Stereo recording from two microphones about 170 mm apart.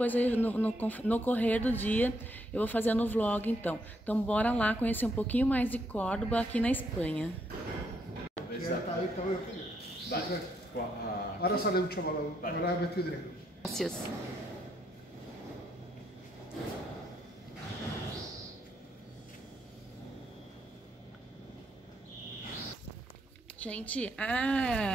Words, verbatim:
Depois no, no, no correr do dia eu vou fazendo o vlog então. Então bora lá conhecer um pouquinho mais de Córdoba aqui na Espanha. Ahora sale un chaval, ahora vestido de negro. Gracias. Gente, ah...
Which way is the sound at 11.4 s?
65° left (ahead or behind).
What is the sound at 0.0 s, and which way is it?
A man's voice, 10° left (ahead or behind).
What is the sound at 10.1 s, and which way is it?
Speech, 75° left (ahead or behind).